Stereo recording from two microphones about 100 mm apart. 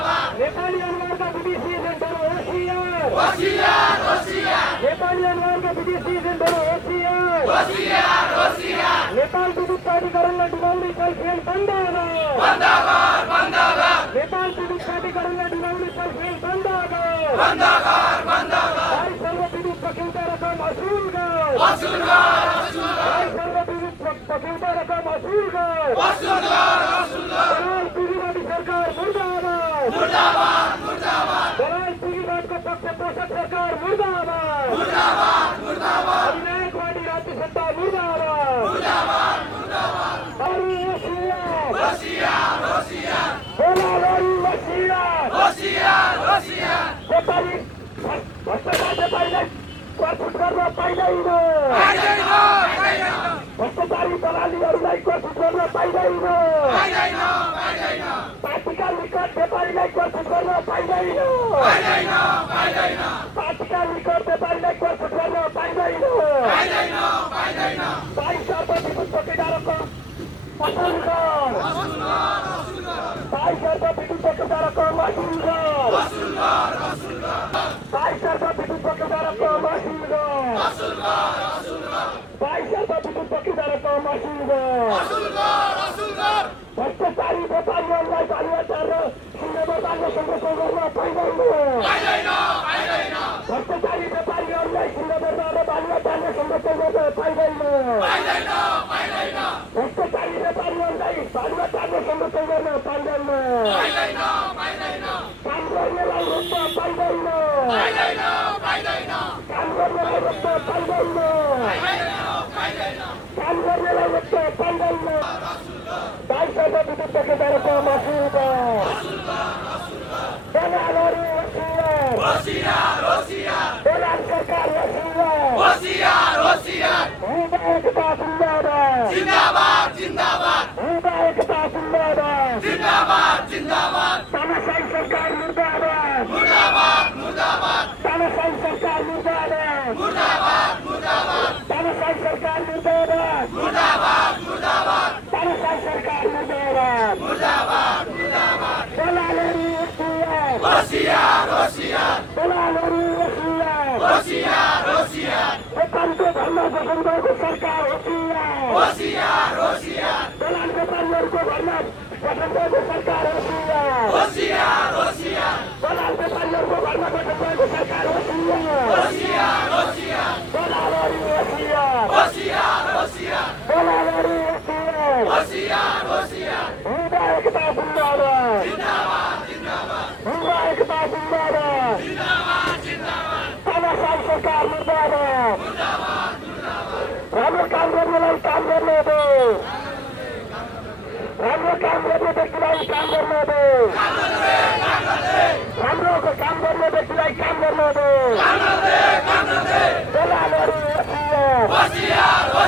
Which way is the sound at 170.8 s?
20° left (ahead or behind).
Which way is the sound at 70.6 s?
35° left (ahead or behind).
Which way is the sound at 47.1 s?
40° left (ahead or behind).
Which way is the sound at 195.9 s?
25° left (ahead or behind).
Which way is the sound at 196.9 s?
25° left (ahead or behind).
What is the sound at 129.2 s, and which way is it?
Battle cry, centre (ahead or behind).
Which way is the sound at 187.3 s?
30° left (ahead or behind).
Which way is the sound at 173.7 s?
30° left (ahead or behind).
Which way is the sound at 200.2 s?
40° left (ahead or behind).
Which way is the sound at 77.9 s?
35° left (ahead or behind).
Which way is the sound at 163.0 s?
40° left (ahead or behind).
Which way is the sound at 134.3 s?
35° left (ahead or behind).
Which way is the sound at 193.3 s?
25° left (ahead or behind).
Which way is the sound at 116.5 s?
40° left (ahead or behind).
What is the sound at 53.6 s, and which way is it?
Speech, 30° left (ahead or behind).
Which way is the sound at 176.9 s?
35° left (ahead or behind).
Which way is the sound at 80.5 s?
10° right (ahead or behind).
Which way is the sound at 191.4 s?
30° left (ahead or behind).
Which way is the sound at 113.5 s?
35° left (ahead or behind).